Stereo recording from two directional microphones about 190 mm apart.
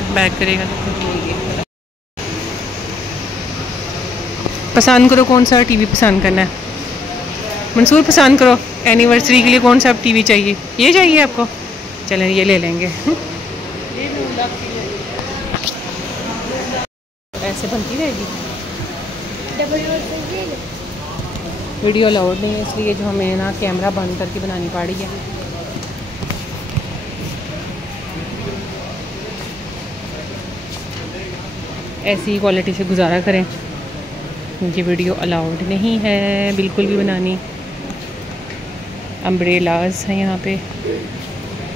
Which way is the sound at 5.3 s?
20° left (ahead or behind).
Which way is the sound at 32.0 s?
Centre (ahead or behind).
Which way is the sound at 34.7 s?
Centre (ahead or behind).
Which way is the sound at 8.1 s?
Centre (ahead or behind).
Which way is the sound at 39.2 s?
5° right (ahead or behind).